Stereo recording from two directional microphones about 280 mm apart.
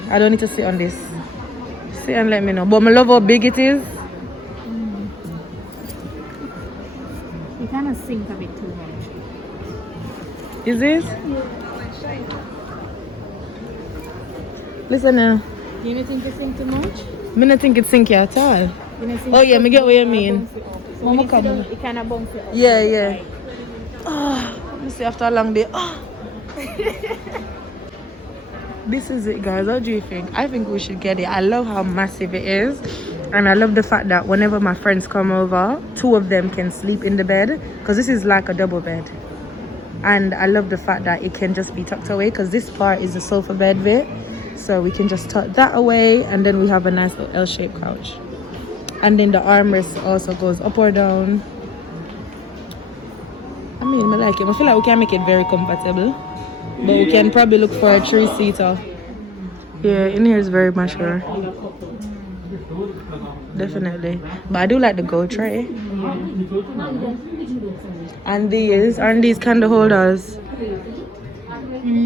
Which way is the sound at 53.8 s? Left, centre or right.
Centre.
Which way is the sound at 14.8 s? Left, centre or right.
Centre.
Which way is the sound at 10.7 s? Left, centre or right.
Centre.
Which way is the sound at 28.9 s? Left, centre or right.
Centre.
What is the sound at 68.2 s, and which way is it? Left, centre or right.
A woman's voice, centre.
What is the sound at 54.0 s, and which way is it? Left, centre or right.
Speech, centre.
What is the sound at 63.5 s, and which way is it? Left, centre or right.
Speech, centre.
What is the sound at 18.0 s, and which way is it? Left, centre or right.
A man's voice, left.